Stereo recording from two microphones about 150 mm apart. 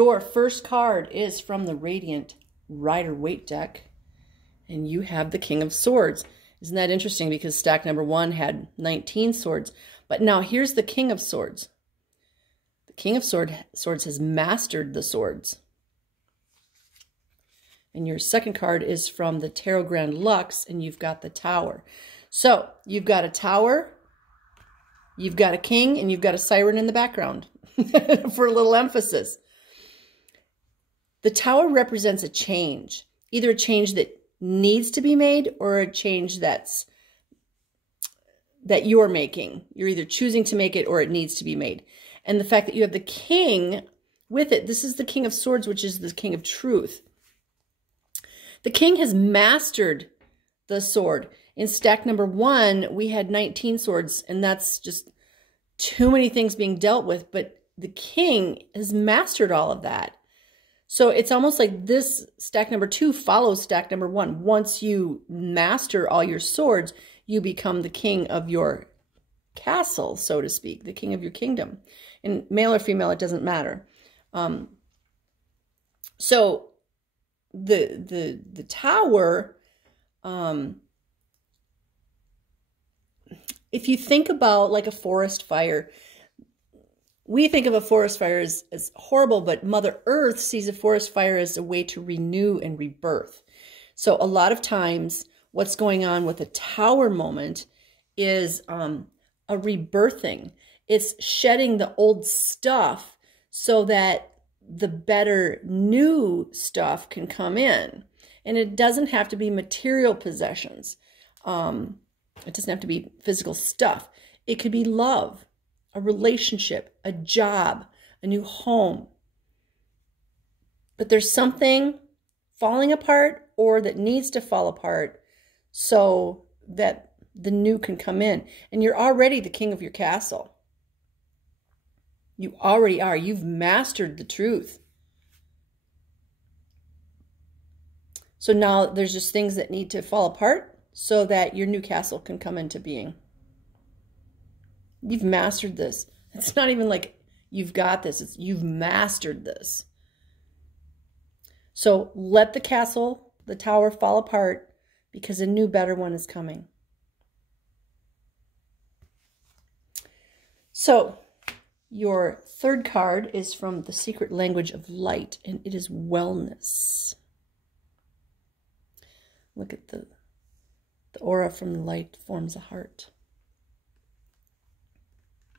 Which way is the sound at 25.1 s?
30° right (ahead or behind).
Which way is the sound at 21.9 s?
35° right (ahead or behind).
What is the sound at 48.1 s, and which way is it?
A woman's voice, 30° right (ahead or behind).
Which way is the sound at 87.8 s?
45° right (ahead or behind).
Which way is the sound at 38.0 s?
35° right (ahead or behind).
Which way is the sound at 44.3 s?
30° right (ahead or behind).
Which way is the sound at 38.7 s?
35° right (ahead or behind).